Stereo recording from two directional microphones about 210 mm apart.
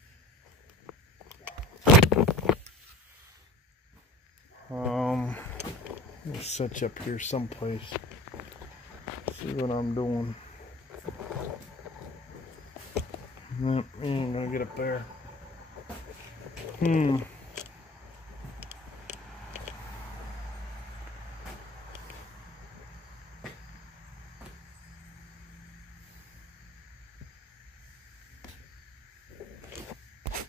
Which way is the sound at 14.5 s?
45° left (ahead or behind).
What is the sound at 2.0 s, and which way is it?
Zipper, 5° right (ahead or behind).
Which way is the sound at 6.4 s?
30° left (ahead or behind).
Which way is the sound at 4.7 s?
5° right (ahead or behind).